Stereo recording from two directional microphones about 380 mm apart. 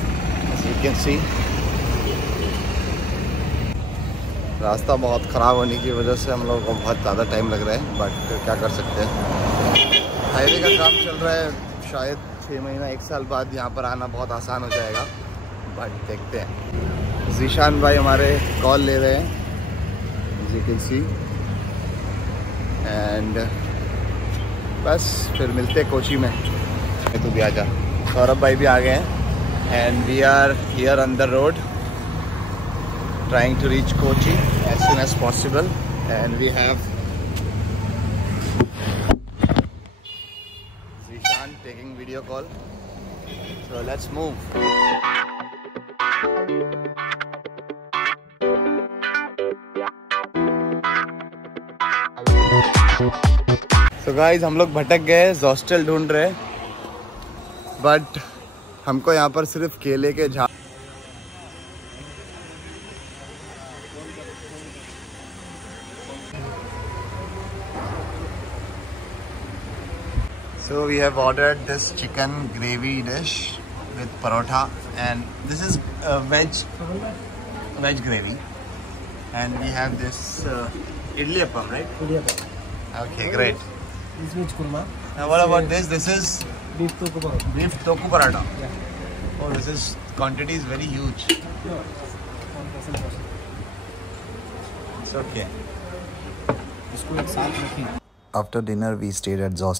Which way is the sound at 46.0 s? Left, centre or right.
Centre.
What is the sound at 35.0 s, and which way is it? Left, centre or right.
Speech, centre.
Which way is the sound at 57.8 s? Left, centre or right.
Centre.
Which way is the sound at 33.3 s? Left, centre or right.
Centre.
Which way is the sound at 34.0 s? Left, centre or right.
Centre.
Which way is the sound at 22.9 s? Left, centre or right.
Centre.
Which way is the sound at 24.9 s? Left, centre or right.
Centre.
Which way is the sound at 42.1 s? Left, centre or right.
Centre.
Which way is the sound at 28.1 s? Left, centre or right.
Centre.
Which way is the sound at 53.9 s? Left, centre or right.
Centre.